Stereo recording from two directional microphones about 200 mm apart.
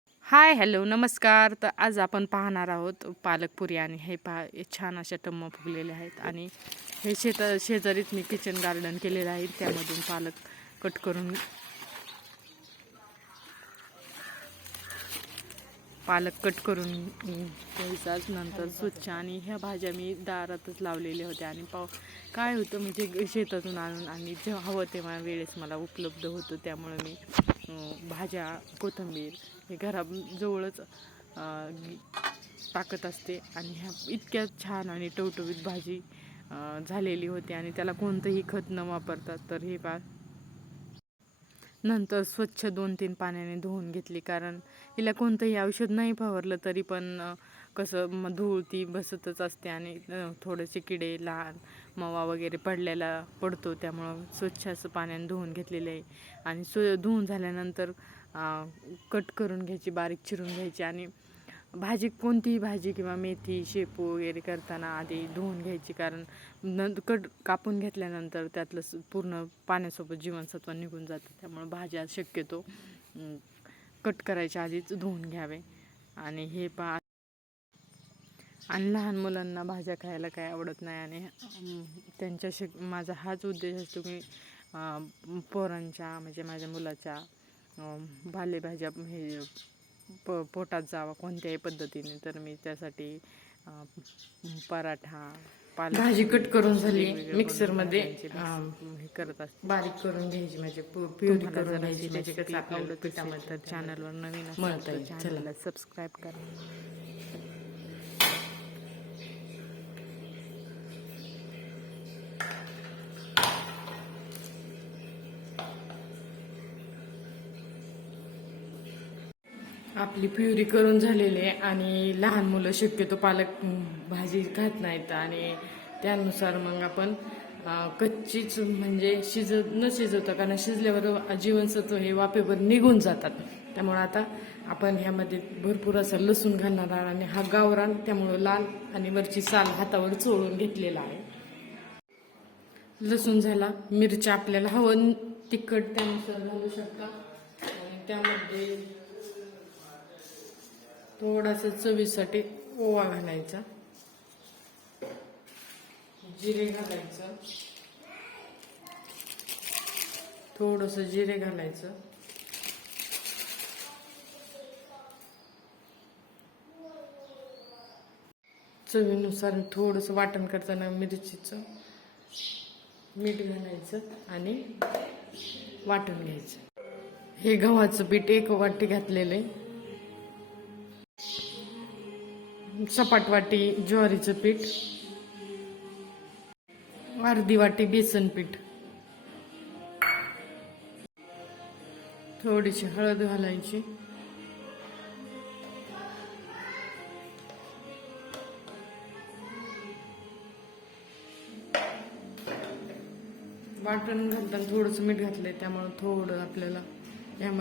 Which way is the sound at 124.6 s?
50° left (ahead or behind).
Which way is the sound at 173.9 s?
55° left (ahead or behind).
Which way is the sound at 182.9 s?
50° left (ahead or behind).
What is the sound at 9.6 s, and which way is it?
Speech, centre (ahead or behind).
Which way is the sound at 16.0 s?
10° right (ahead or behind).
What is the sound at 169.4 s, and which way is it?
A woman's voice, 55° left (ahead or behind).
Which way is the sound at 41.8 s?
10° right (ahead or behind).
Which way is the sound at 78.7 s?
5° right (ahead or behind).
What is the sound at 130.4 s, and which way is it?
A woman's voice, 50° left (ahead or behind).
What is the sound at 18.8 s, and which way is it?
Speech, 10° right (ahead or behind).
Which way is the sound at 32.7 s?
10° right (ahead or behind).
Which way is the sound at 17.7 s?
25° right (ahead or behind).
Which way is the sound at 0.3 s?
15° right (ahead or behind).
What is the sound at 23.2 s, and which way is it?
Speech, centre (ahead or behind).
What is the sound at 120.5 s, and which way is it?
A woman's voice, 55° left (ahead or behind).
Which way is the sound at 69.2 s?
5° right (ahead or behind).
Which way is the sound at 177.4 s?
55° left (ahead or behind).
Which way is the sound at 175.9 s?
45° left (ahead or behind).